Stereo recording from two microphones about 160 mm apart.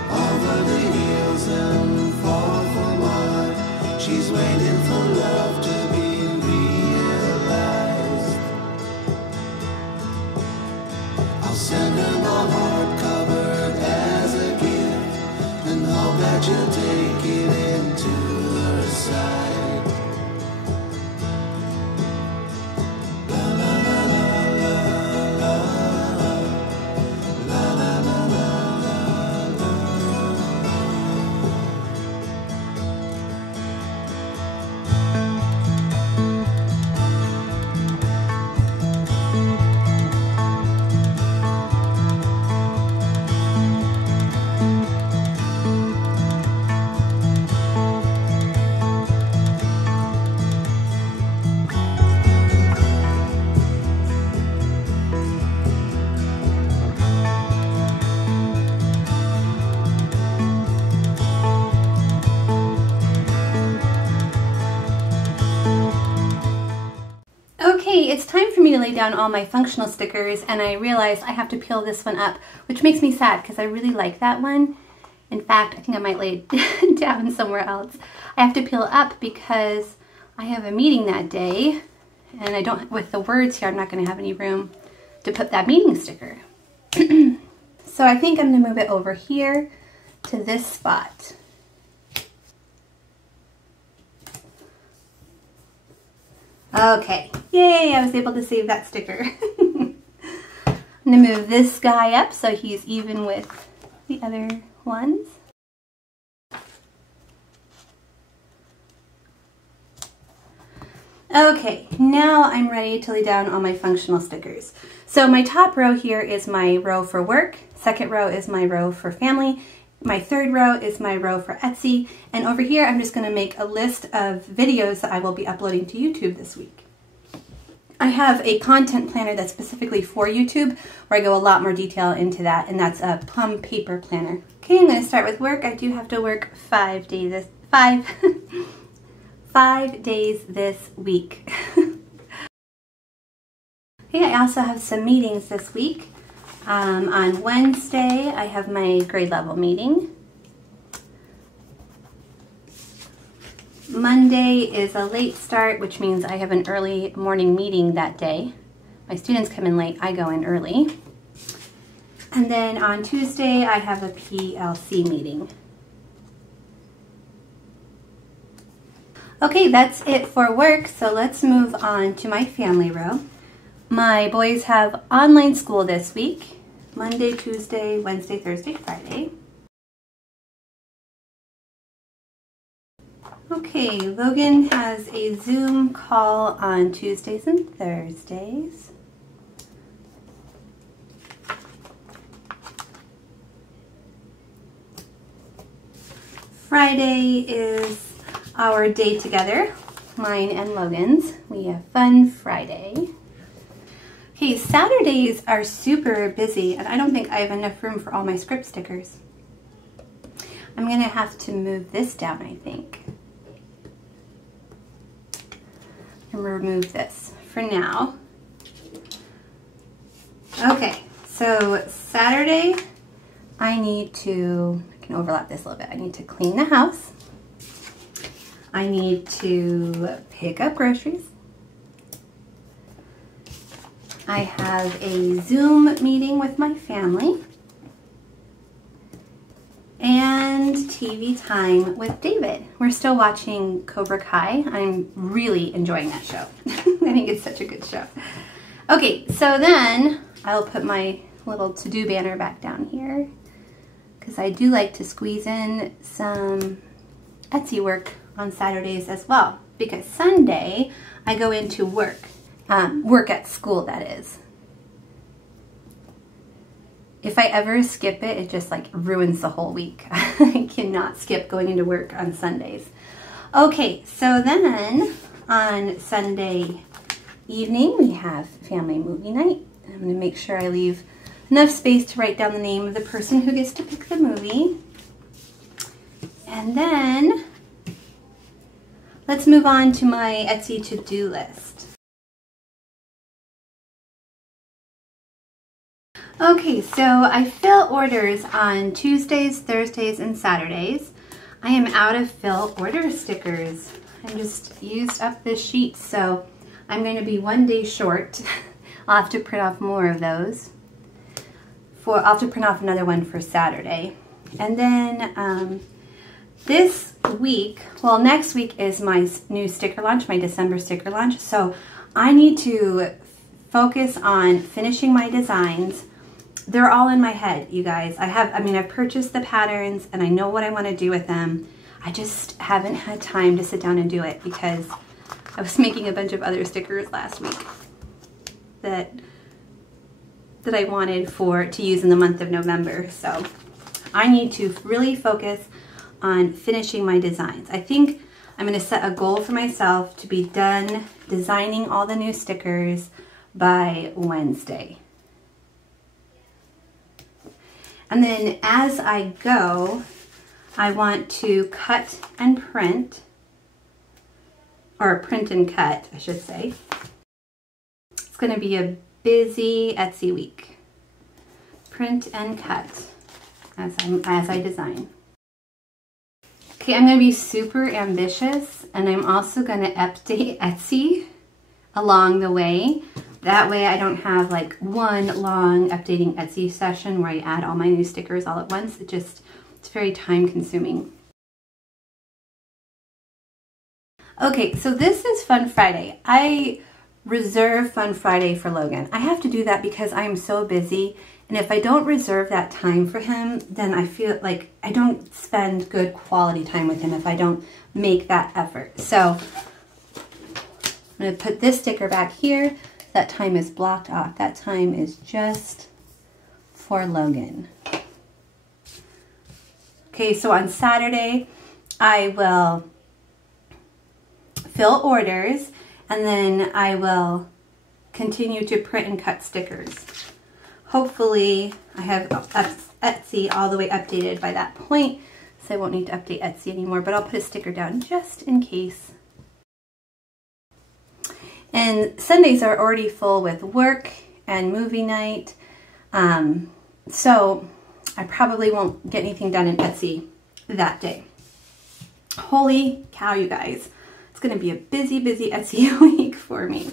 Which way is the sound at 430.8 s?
15° right (ahead or behind).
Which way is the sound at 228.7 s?
10° right (ahead or behind).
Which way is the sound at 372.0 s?
10° right (ahead or behind).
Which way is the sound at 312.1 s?
10° right (ahead or behind).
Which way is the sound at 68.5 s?
15° right (ahead or behind).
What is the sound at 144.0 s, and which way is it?
A woman's voice, 15° right (ahead or behind).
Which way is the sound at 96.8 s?
15° right (ahead or behind).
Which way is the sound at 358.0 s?
15° right (ahead or behind).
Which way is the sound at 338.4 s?
Centre (ahead or behind).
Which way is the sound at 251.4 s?
15° right (ahead or behind).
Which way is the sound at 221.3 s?
10° right (ahead or behind).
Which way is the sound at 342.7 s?
15° right (ahead or behind).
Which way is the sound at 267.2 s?
15° right (ahead or behind).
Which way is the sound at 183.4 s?
10° right (ahead or behind).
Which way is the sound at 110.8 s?
10° right (ahead or behind).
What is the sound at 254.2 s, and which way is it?
A woman's voice, 15° right (ahead or behind).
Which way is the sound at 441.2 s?
10° right (ahead or behind).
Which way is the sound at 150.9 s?
5° right (ahead or behind).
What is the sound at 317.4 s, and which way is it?
A woman's voice, 5° right (ahead or behind).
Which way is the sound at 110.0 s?
5° right (ahead or behind).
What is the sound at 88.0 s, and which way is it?
Speech, 20° right (ahead or behind).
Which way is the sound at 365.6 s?
10° right (ahead or behind).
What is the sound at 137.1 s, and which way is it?
A woman's voice, 5° right (ahead or behind).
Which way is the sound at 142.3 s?
10° right (ahead or behind).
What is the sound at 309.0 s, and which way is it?
A woman's voice, 10° right (ahead or behind).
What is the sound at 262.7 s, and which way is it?
A woman's voice, 20° right (ahead or behind).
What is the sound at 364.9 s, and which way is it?
A woman's voice, 5° right (ahead or behind).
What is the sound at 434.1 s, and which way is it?
A woman's voice, 15° right (ahead or behind).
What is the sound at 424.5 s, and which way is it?
A woman's voice, 10° right (ahead or behind).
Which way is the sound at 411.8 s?
25° right (ahead or behind).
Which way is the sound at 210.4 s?
10° right (ahead or behind).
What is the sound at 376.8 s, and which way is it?
Speech, 10° right (ahead or behind).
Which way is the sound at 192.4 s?
10° right (ahead or behind).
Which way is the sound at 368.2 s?
5° right (ahead or behind).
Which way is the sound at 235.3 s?
15° right (ahead or behind).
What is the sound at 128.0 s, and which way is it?
Speech, 10° right (ahead or behind).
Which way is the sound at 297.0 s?
10° right (ahead or behind).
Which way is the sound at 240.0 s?
10° right (ahead or behind).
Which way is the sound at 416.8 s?
20° right (ahead or behind).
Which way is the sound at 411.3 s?
10° right (ahead or behind).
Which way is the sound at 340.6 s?
Centre (ahead or behind).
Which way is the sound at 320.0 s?
10° right (ahead or behind).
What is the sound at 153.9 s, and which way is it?
A woman's voice, 15° right (ahead or behind).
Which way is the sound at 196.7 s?
15° right (ahead or behind).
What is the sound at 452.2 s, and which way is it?
A woman's voice, 10° right (ahead or behind).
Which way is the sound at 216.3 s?
15° right (ahead or behind).